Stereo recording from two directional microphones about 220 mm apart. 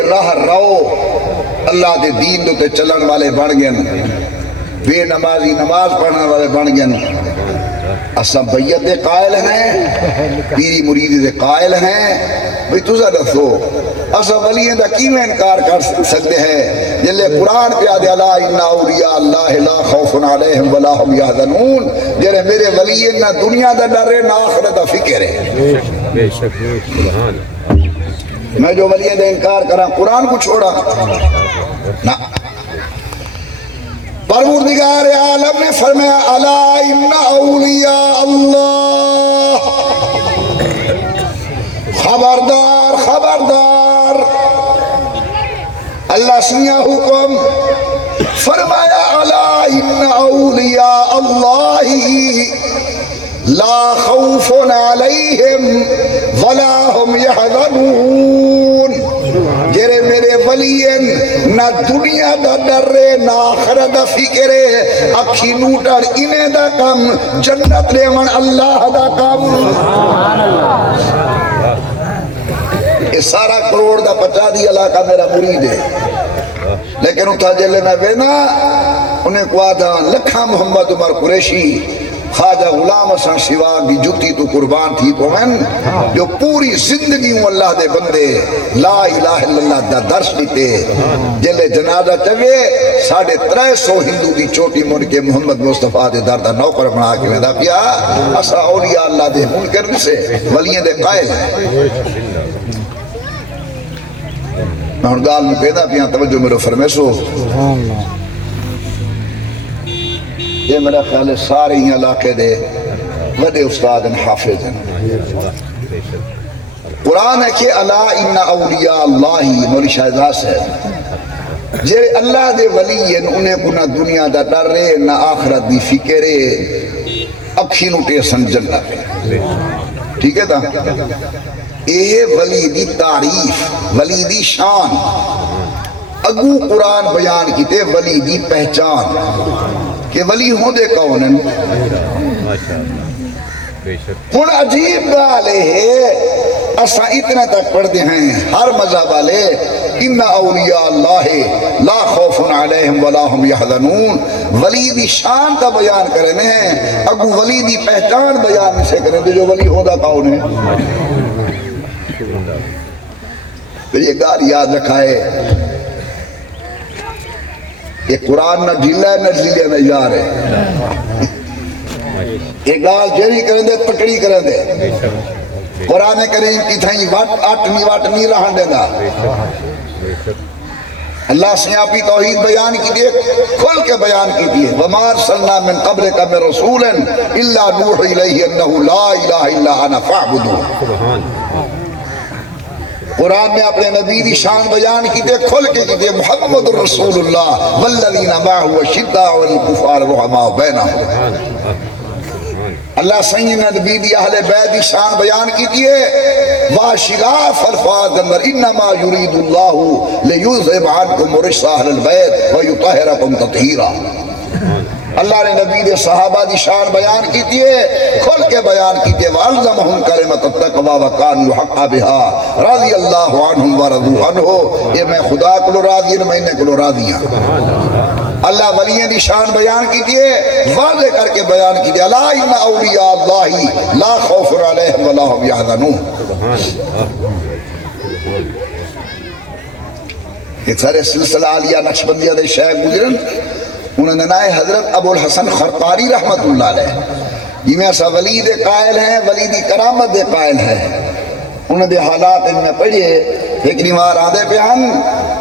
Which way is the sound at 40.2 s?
50° left (ahead or behind).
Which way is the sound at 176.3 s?
25° right (ahead or behind).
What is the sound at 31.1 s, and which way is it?
Speech, 30° left (ahead or behind).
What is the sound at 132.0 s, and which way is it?
A man's voice, 25° right (ahead or behind).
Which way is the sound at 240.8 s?
25° right (ahead or behind).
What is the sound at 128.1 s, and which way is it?
A man's voice, 25° right (ahead or behind).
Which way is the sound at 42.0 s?
25° right (ahead or behind).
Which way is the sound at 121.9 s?
25° right (ahead or behind).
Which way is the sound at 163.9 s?
25° right (ahead or behind).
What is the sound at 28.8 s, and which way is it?
A man's voice, 25° right (ahead or behind).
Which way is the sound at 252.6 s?
25° right (ahead or behind).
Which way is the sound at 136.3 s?
25° right (ahead or behind).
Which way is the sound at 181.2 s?
25° right (ahead or behind).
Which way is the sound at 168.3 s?
25° right (ahead or behind).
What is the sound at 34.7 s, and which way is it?
A man's voice, 25° right (ahead or behind).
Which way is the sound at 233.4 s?
25° right (ahead or behind).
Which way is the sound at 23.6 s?
25° right (ahead or behind).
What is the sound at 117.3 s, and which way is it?
A man's voice, 25° right (ahead or behind).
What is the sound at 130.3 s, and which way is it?
A man's voice, 25° right (ahead or behind).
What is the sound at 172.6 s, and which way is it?
A man's voice, 25° right (ahead or behind).